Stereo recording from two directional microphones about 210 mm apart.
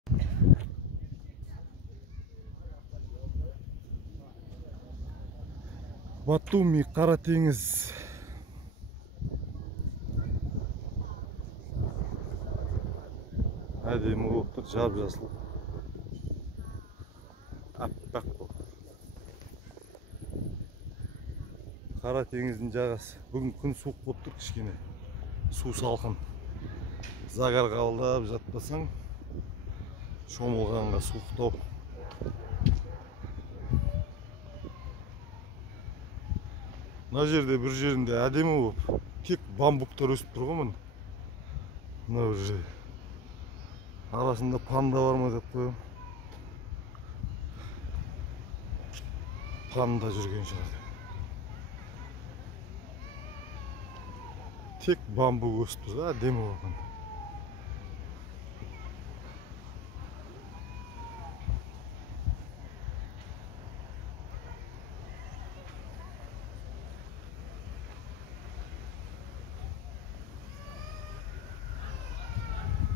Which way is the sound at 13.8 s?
5° right (ahead or behind).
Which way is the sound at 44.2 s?
15° right (ahead or behind).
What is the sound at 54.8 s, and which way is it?
Speech, 20° right (ahead or behind).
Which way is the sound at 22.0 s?
10° right (ahead or behind).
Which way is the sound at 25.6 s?
10° right (ahead or behind).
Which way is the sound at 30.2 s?
15° right (ahead or behind).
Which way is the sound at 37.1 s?
10° right (ahead or behind).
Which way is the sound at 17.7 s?
5° right (ahead or behind).